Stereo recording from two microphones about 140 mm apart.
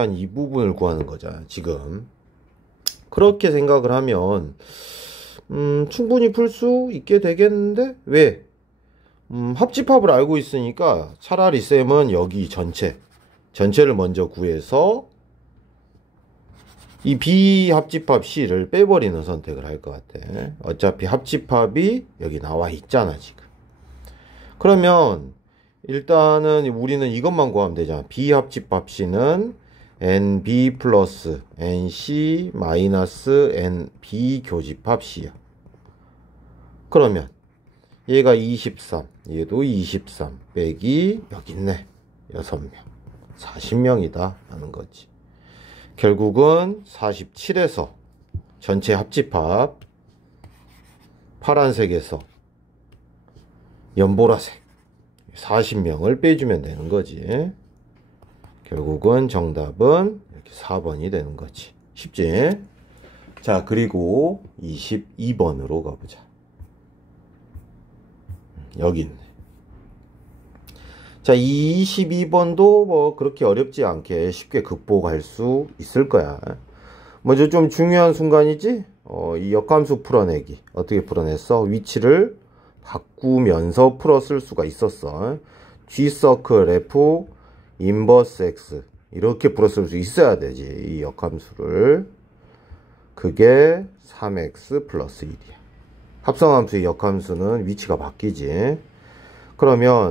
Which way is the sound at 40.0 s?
40° right (ahead or behind).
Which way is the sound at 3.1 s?
40° right (ahead or behind).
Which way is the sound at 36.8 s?
35° right (ahead or behind).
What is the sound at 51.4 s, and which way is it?
Speech, 45° right (ahead or behind).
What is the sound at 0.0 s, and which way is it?
Speech, 45° right (ahead or behind).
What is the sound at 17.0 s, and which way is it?
Speech, 40° right (ahead or behind).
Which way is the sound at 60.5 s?
40° right (ahead or behind).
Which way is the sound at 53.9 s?
40° right (ahead or behind).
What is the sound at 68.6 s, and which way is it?
Speech, 30° right (ahead or behind).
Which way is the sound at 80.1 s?
20° right (ahead or behind).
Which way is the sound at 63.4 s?
30° right (ahead or behind).